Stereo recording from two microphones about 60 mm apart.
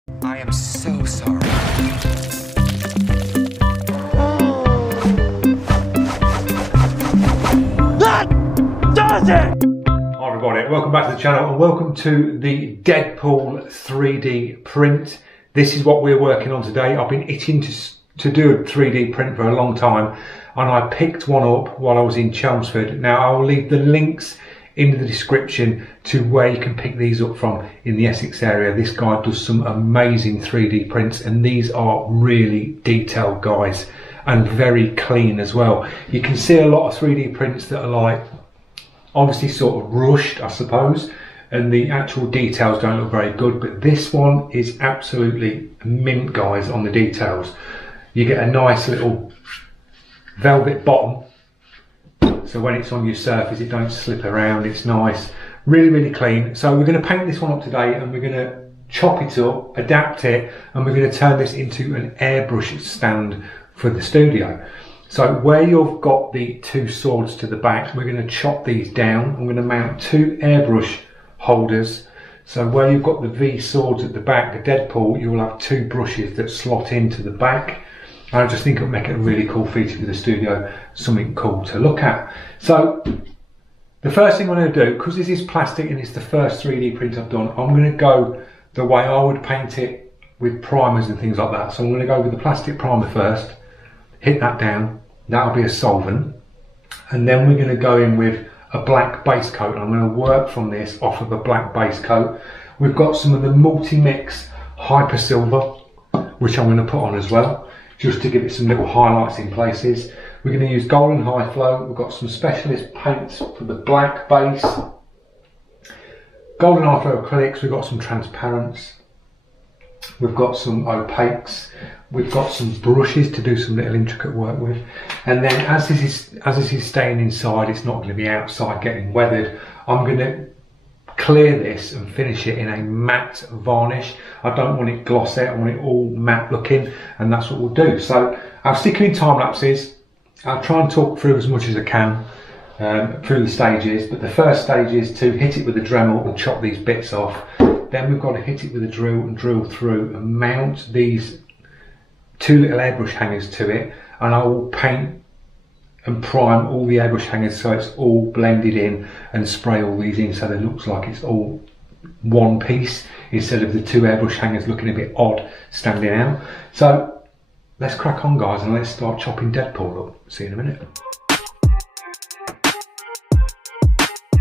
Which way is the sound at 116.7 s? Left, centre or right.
Centre.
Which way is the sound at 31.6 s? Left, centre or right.
Centre.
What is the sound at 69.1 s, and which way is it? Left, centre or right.
Speech, centre.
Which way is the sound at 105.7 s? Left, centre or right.
Centre.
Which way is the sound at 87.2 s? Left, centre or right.
Centre.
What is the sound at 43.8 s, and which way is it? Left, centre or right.
Speech, centre.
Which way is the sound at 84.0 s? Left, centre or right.
Centre.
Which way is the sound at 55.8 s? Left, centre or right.
Centre.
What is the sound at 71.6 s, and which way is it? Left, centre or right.
Speech, centre.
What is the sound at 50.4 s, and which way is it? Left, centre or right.
Speech, centre.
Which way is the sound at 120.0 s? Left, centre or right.
Centre.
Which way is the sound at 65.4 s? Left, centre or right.
Centre.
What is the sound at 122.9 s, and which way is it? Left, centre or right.
Speech, centre.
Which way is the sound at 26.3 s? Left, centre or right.
Centre.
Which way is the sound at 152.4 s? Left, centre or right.
Centre.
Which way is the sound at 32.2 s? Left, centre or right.
Centre.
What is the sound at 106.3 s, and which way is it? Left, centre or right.
Speech, centre.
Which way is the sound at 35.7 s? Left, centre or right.
Centre.